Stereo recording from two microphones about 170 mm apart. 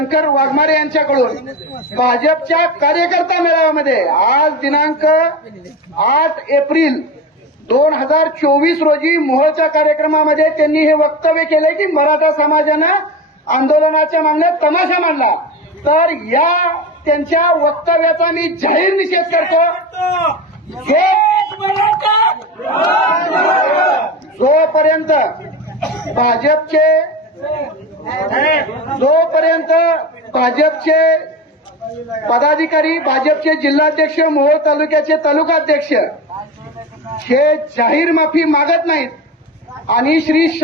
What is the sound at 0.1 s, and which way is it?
A man's voice, 70° left (ahead or behind).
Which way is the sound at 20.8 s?
55° left (ahead or behind).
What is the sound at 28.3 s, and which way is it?
A woman's voice, 60° left (ahead or behind).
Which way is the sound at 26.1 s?
60° left (ahead or behind).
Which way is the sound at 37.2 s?
75° left (ahead or behind).